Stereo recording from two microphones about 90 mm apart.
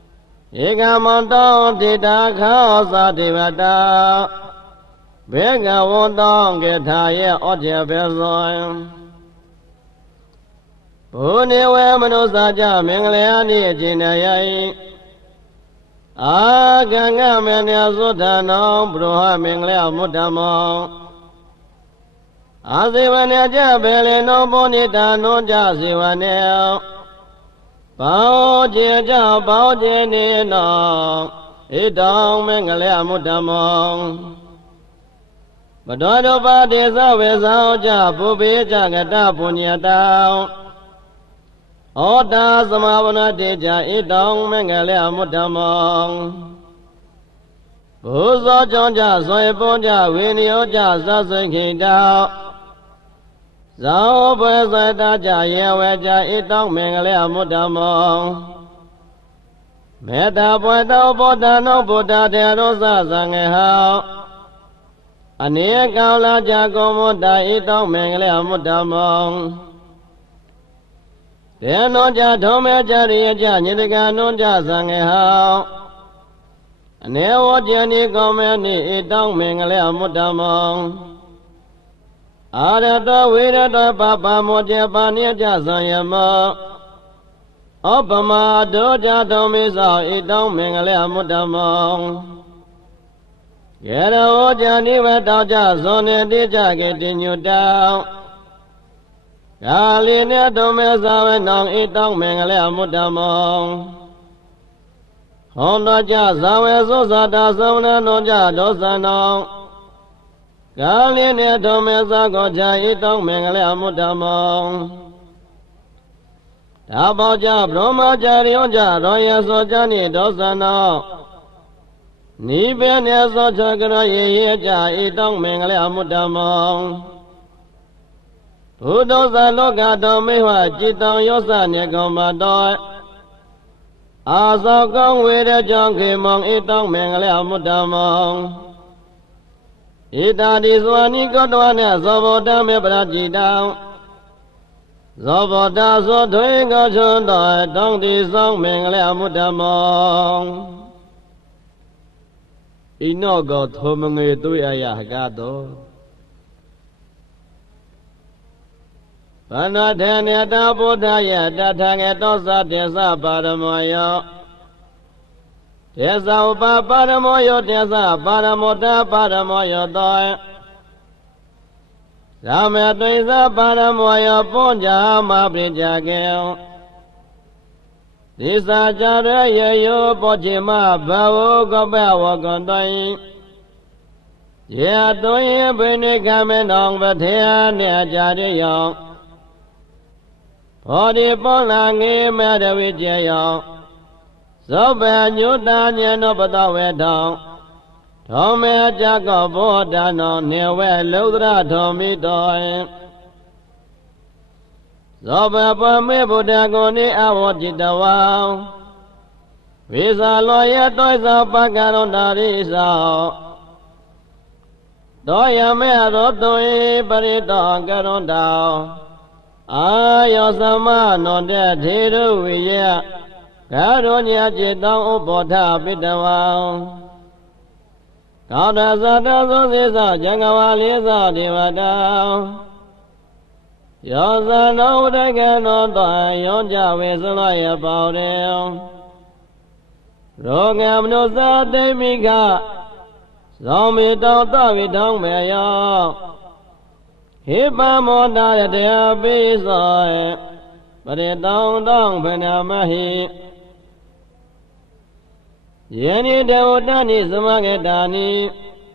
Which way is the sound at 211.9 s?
65° right (ahead or behind).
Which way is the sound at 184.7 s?
60° right (ahead or behind).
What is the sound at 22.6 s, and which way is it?
Mantra, 50° right (ahead or behind).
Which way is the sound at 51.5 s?
70° right (ahead or behind).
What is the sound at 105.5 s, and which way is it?
Mantra, 60° right (ahead or behind).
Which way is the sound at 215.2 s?
75° right (ahead or behind).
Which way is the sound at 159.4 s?
55° right (ahead or behind).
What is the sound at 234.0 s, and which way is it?
A man's voice, 65° right (ahead or behind).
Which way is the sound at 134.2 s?
55° right (ahead or behind).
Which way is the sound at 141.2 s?
55° right (ahead or behind).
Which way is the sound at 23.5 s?
45° right (ahead or behind).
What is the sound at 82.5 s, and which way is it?
Mantra, 60° right (ahead or behind).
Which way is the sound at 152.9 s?
65° right (ahead or behind).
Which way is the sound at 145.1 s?
65° right (ahead or behind).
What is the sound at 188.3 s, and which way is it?
Mantra, 70° right (ahead or behind).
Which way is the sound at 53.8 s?
60° right (ahead or behind).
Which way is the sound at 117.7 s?
60° right (ahead or behind).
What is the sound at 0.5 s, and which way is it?
Mantra, 55° right (ahead or behind).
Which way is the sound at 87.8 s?
65° right (ahead or behind).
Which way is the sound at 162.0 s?
55° right (ahead or behind).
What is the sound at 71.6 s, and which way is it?
Mantra, 60° right (ahead or behind).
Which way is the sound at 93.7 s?
65° right (ahead or behind).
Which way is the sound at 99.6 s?
55° right (ahead or behind).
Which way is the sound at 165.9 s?
65° right (ahead or behind).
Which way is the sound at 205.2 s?
60° right (ahead or behind).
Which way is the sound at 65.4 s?
60° right (ahead or behind).